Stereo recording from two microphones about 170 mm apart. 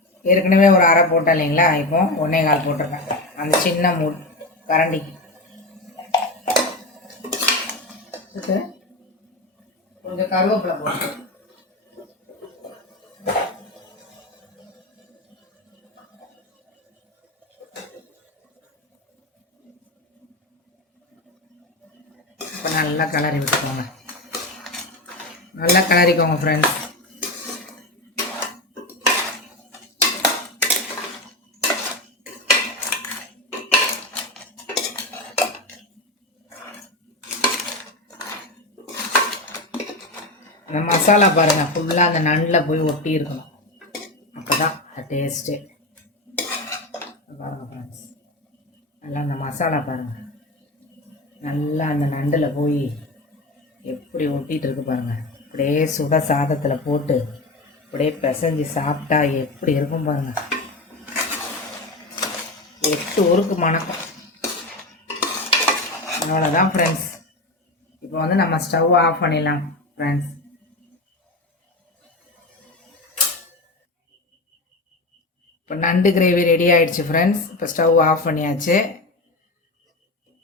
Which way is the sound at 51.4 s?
45° left (ahead or behind).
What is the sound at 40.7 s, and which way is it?
Speech, 45° left (ahead or behind).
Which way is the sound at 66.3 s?
55° left (ahead or behind).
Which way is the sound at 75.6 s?
50° left (ahead or behind).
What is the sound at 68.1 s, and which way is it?
Speech, 70° left (ahead or behind).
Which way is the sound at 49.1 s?
50° left (ahead or behind).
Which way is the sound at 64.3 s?
5° left (ahead or behind).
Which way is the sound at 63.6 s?
45° left (ahead or behind).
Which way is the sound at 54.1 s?
50° left (ahead or behind).